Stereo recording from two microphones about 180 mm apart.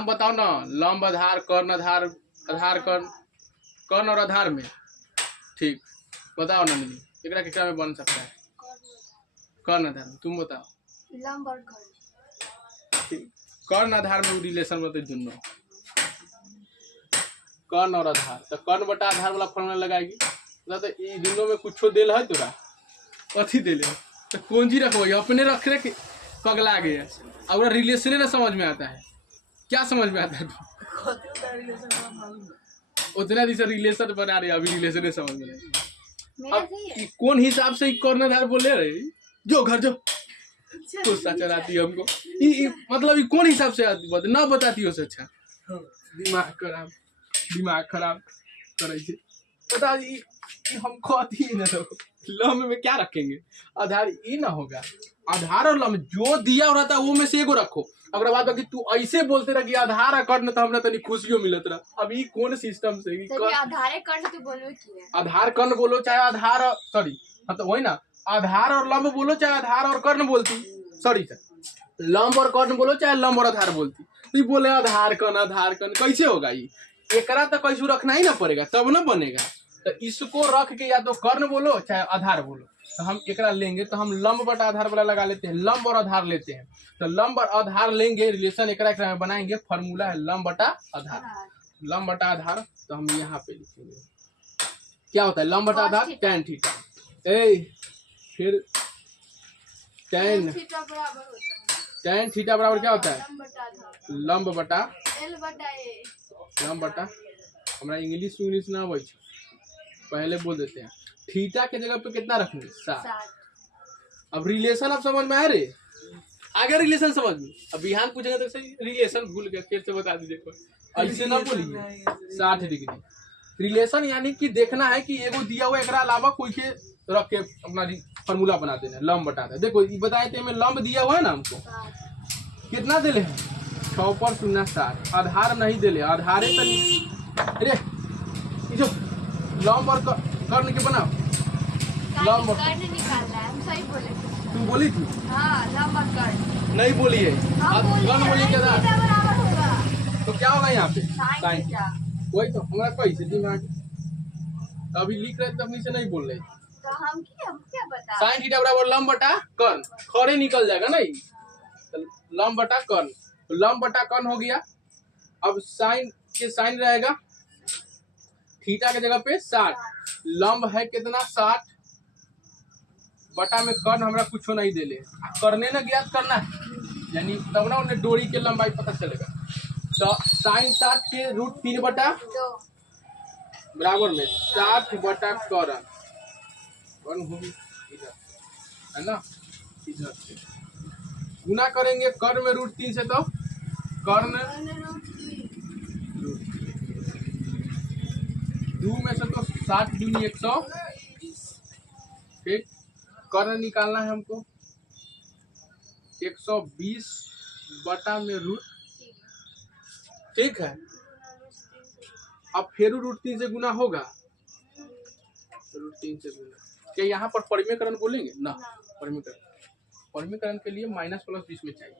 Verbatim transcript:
बताओ ना, लंब आधार, कर्ण आधार, आधार कर्ण, कर्ण और आधार में, ठीक बताओ ना दीदी, एकरा क्या में बन सकता है? कर्ण आधार में। तुम बताओ। लंब और कर्ण। कर्ण आधार में रिलेशन बताइए दोनों, कर्ण और आधार। तो कर्ण बटा आधार वाला फॉर्मूला लगाएगी, तो ये दोनों में कुछ दिल है तोरा, कथी दिल है, तो कौन जी रखो, अपने रख रख पगला गए और रिलेशन ना समझ में आता है। क्या समझ में आता है? उतना दिन से रिलेशन बना रहे, अभी रिलेशन नहीं समझ में नहीं। अब कौन हिसाब से कर्ण आधार बोले रहे, जो घर जो गुस्सा चलाती है हमको, इ, इ, मतलब ये कौन हिसाब से आती ना बताती हो से अच्छा। दिमाग खराब, दिमाग खराब करे पता हम कहती है ना, लंब में क्या रखेंगे, आधार ये ना होगा, आधार और लंब जो दिया हो रहता है वो में से एगो रखो। अगर बात कि तू ऐसे बोलते रह कि आधार और कर्ण, तो हमरा तनी खुशियों मिलत रहा। अब ये कौन सिस्टम से आधार कर्ण तो बोलो की, आधार कर्ण बोलो चाहे आधार, सॉरी मतलब वही ना, आधार और लंब बोलो चाहे आधार और कर्ण बोलती, सॉरी सर लंब और कर्ण बोलो चाहे लंब और आधार बोलती, तो बोले आधार कर्ण आधार कर्ण कैसे होगा? ये एकरा तो कैसे रखना ही ना पड़ेगा तब ना बनेगा। तो इसको रख के या तो कर्ण बोलो चाहे आधार बोलो। तो हम एकरा लेंगे तो हम लंब बटा आधार वाला लगा लेते हैं, लंब और आधार लेते हैं। तो लंब और आधार लेंगे, रिलेशन एकरा एकरा में बनाएंगे, फॉर्मूला है लंब बटा आधार। लंब बटा आधार तो हम यहाँ पे लिखेंगे, क्या होता है लंब बटा आधार, टेन थीटा, ए फिर टेन टेन थीटा बराबर क्या होता है, लंब बटा लंब बटा, हमारा इंग्लिश इंग्लिश ना आवे पहले बोल देते हैं। थीटा के जगह पे कितना रखेंगे, सात। अब रिलेशन आप समझ में आ रहे, आगे रिलेशन समझ में। अब बिहान पूछेंगे तो सही रिलेशन भूल गए, फिर से बता दीजिए, ऐसे ना बोलिए। साठ डिग्री रिलेशन यानी कि देखना है कि एगो दिया हुआ एकरा अलावा कोई के रख के अपना फॉर्मूला बना देना, लंब बटाते। देखो ये बताए थे हमें लंब दिया हुआ है ना, हमको कितना दिले है, छः पर शून्य सात। आधार नहीं दिले, आधारे तो अरे जो लंब और कर्ण के बनाओ, लंब और कर्ण निकालना है, हम सही बोले। तुम बोली थी हाँ, लंब और कर्ण नहीं बोली है, कर्ण बोली क्या बराबर होगा, तो क्या होगा यहाँ पे साइन थीटा। वही तो हमारा कैसे दिमाग, अभी लिख रहे थे अपनी से नहीं बोल रहे, तो हम क्या हम क्या बता, साइन थीटा बराबर लंब बटा कर्ण, खड़े निकल जाएगा नहीं, तो लंब बटा कर्ण, तो लंब बटा कर्ण हो गया। अब साइन के साइन रहेगा, थीटा के जगह पे साठ, लंब है कितना साठ, बटा में कर्ण हमरा कुछ नहीं दे ले, करने ना ज्ञात करना है, यानी तब ना उन्हें डोरी के लंबाई पता चलेगा। तो साइन साठ के रूट तीन बटा बराबर में साठ बटा कर्ण, कर्ण होगी इधर है ना, इधर से गुना करेंगे कर्ण में रूट तीन से, तो कर्ण दो में से तो साठ दूनी एक सौ, ठीक। कर्ण निकालना है हमको, एक सौ बीस बटा में रूट, ठीक है। अब फिर रूट तीन से गुना होगा, रूट तीन से गुना, क्या यहाँ पर परिमेयकरण बोलेंगे ना, परिमेयकरण परिमेयकरण के लिए माइनस प्लस बीस में चाहिए।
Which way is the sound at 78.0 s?
20° right (ahead or behind).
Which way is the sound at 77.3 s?
5° right (ahead or behind).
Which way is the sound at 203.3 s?
15° right (ahead or behind).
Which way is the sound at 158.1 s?
30° right (ahead or behind).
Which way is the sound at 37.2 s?
45° left (ahead or behind).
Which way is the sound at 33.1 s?
65° left (ahead or behind).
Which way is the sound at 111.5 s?
25° right (ahead or behind).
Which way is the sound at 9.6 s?
55° left (ahead or behind).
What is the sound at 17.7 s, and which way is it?
Speech, 30° left (ahead or behind).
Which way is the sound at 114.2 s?
25° right (ahead or behind).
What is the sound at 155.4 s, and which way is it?
Speech, 25° right (ahead or behind).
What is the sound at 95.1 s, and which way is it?
Speech, 25° right (ahead or behind).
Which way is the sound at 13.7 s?
45° left (ahead or behind).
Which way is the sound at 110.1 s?
20° right (ahead or behind).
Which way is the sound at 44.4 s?
55° left (ahead or behind).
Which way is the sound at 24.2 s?
65° left (ahead or behind).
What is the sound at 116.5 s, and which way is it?
A man's voice, 40° right (ahead or behind).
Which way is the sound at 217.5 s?
15° right (ahead or behind).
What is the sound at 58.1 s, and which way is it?
A man's voice, 15° right (ahead or behind).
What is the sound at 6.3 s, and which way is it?
A man's voice, 55° left (ahead or behind).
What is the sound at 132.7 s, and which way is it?
Speech, 20° right (ahead or behind).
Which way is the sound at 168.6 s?
20° right (ahead or behind).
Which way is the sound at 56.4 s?
25° right (ahead or behind).